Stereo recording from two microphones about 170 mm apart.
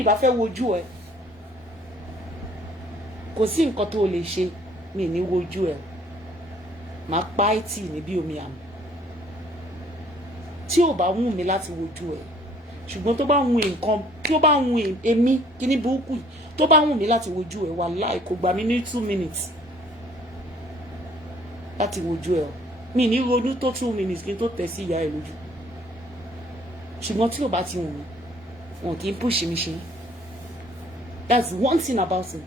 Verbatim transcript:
ìbá fẹ́ wojú ẹ kò sí nǹkan tó lè ṣe mi ní wojú ẹ máa pa ẹ́ tì ní bí omi àmọ́ tí ò bá wù mí láti wojú ẹ ṣùgbọ́n tó bá wù nǹkan tí ó bá wù èmi kíní burúkú yìí tó bá wù mí láti wojú ẹ wàláhì kò gbà mí ní two minutes láti wojú ẹ mi ní ronú tó two minutes kí n tó tẹ̀ sí ìyá ẹ lójú ṣùgbọ́n tí ò bá ti wù mí wọn kì í push mi ṣe. That's one thing about him.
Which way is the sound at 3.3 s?
35° right (ahead or behind).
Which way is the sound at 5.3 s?
35° right (ahead or behind).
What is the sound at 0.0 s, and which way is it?
Speech, 45° right (ahead or behind).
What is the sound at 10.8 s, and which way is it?
Speech, 50° right (ahead or behind).